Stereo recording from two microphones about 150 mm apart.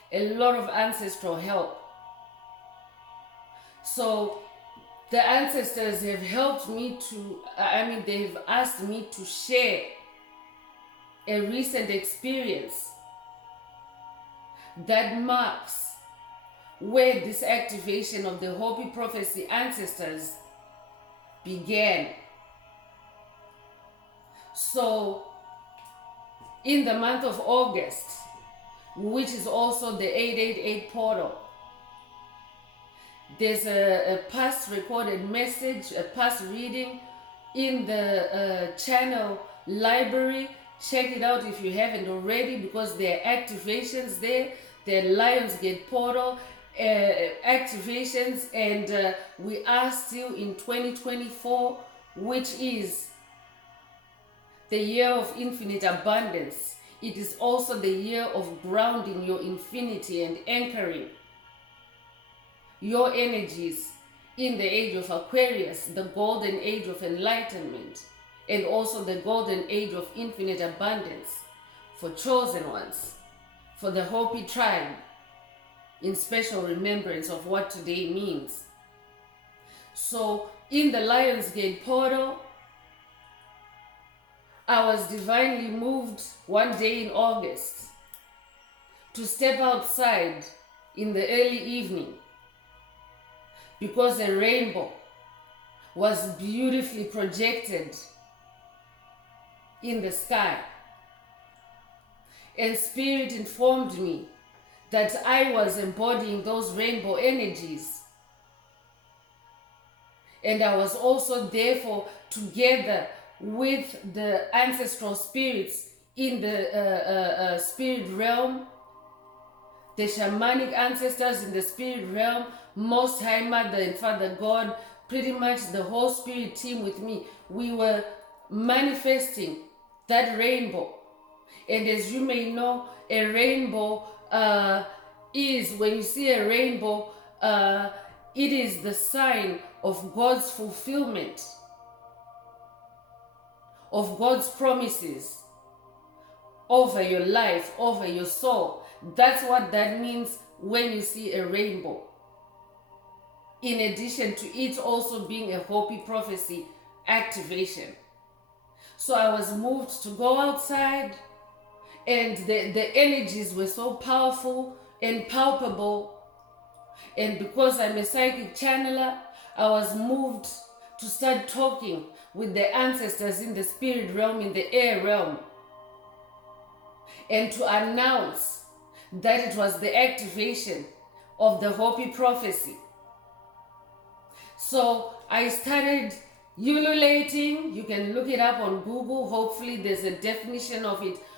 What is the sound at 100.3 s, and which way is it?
A woman's voice, 40° right (ahead or behind).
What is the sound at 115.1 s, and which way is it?
A woman's voice, 40° right (ahead or behind).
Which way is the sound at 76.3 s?
40° right (ahead or behind).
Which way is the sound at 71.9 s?
35° right (ahead or behind).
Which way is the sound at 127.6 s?
40° right (ahead or behind).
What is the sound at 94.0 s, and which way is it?
Speech, 35° right (ahead or behind).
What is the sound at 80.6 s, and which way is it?
Speech, 35° right (ahead or behind).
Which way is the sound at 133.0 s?
35° right (ahead or behind).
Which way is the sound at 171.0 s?
40° right (ahead or behind).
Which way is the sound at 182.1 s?
35° right (ahead or behind).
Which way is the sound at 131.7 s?
40° right (ahead or behind).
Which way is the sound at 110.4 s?
40° right (ahead or behind).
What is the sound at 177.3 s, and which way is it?
A woman's voice, 40° right (ahead or behind).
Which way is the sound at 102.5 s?
40° right (ahead or behind).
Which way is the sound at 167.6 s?
40° right (ahead or behind).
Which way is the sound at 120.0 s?
35° right (ahead or behind).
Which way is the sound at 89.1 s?
40° right (ahead or behind).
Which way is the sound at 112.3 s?
35° right (ahead or behind).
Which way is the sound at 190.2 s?
40° right (ahead or behind).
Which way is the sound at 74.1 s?
35° right (ahead or behind).